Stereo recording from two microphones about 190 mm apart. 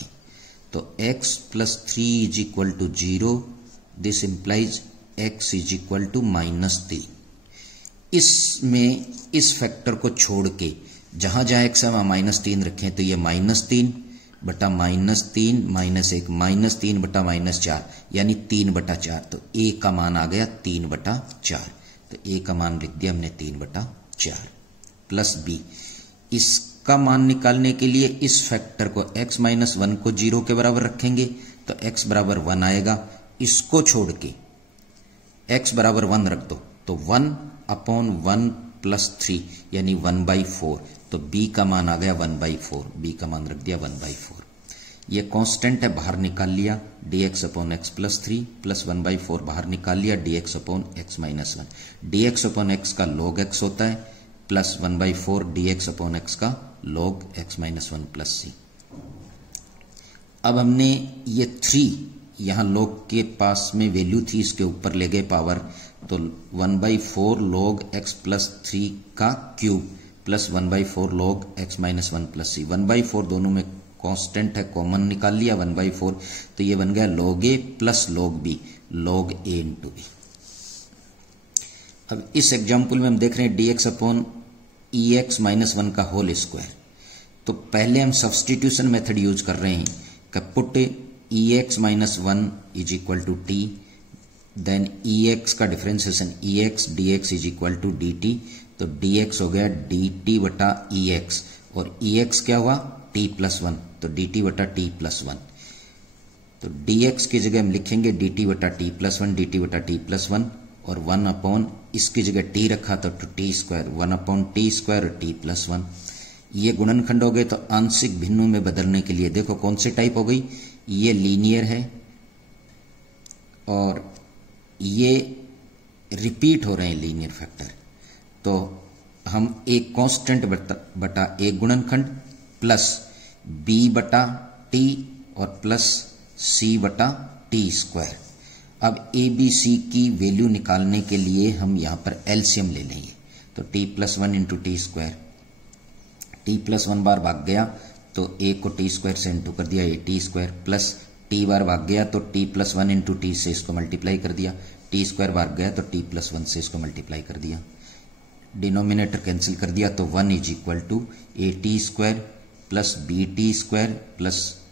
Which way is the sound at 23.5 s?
55° right (ahead or behind).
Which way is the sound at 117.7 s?
55° right (ahead or behind).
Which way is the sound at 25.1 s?
55° right (ahead or behind).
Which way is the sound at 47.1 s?
55° right (ahead or behind).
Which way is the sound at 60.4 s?
55° right (ahead or behind).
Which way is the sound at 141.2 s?
55° right (ahead or behind).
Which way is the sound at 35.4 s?
55° right (ahead or behind).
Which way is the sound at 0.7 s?
60° right (ahead or behind).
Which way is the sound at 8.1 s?
55° right (ahead or behind).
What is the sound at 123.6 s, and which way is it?
A man's voice, 55° right (ahead or behind).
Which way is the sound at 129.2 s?
55° right (ahead or behind).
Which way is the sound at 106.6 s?
55° right (ahead or behind).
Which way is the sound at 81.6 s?
55° right (ahead or behind).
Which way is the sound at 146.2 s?
55° right (ahead or behind).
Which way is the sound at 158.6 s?
55° right (ahead or behind).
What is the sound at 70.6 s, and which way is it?
Speech, 55° right (ahead or behind).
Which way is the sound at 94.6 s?
55° right (ahead or behind).